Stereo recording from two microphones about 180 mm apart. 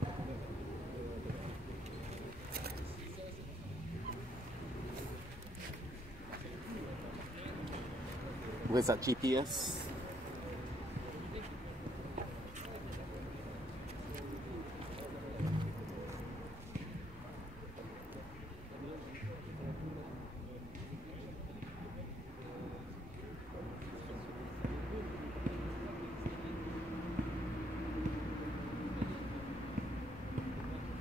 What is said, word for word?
Where's that G P S?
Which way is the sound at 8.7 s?
20° right (ahead or behind).